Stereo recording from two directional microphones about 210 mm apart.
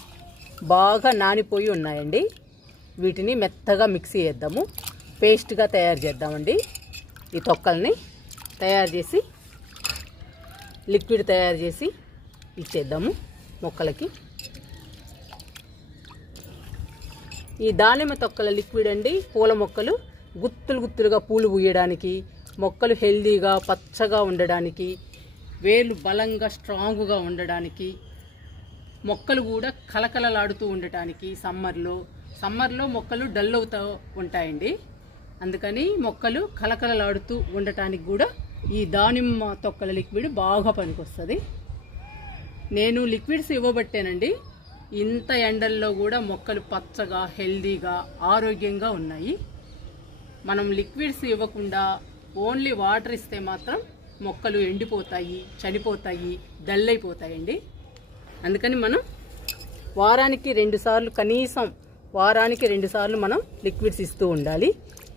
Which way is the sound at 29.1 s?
50° left (ahead or behind).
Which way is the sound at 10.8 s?
10° left (ahead or behind).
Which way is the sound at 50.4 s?
55° left (ahead or behind).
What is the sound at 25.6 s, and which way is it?
Speech, 40° left (ahead or behind).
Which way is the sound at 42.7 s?
40° left (ahead or behind).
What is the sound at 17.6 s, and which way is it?
Speech, 10° left (ahead or behind).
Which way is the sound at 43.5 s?
40° left (ahead or behind).